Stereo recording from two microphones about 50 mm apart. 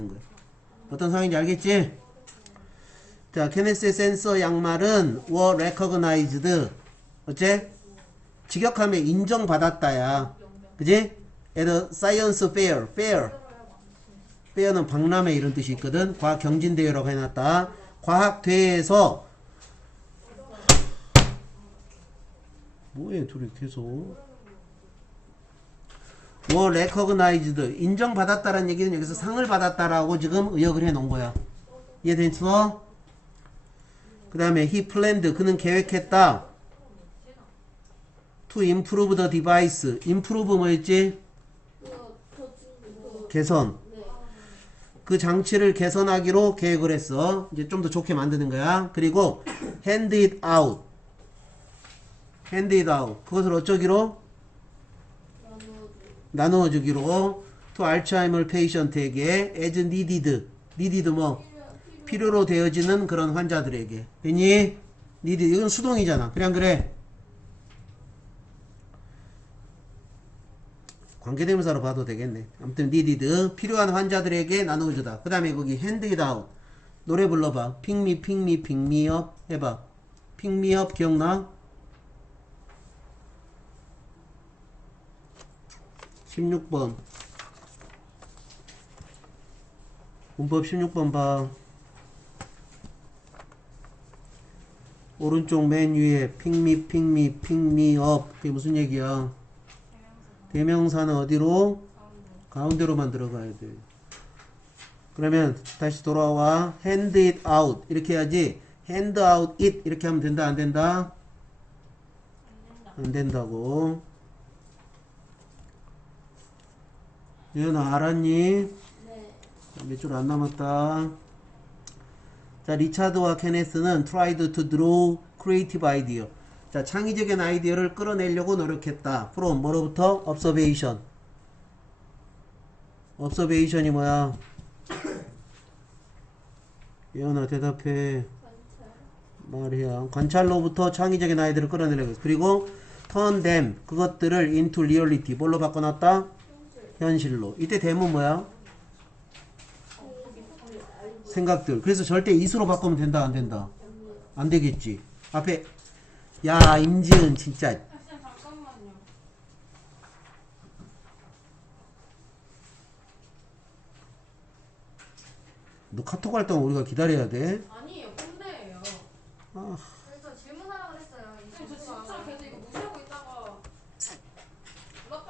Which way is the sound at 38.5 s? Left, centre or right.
Centre.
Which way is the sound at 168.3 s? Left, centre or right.
Centre.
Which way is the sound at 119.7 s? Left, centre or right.
Centre.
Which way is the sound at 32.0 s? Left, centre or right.
Centre.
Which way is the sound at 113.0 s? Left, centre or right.
Centre.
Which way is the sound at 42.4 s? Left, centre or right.
Right.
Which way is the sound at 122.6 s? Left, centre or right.
Centre.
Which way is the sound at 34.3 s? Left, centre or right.
Centre.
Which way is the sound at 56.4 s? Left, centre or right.
Centre.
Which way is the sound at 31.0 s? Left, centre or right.
Right.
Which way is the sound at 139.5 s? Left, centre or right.
Centre.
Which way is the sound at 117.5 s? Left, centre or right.
Centre.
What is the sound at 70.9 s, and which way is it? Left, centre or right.
Speech, centre.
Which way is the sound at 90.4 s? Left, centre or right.
Centre.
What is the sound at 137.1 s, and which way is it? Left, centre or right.
Speech, centre.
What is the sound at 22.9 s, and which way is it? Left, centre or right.
Speech, centre.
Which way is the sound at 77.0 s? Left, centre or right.
Centre.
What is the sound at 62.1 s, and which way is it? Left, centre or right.
Speech, centre.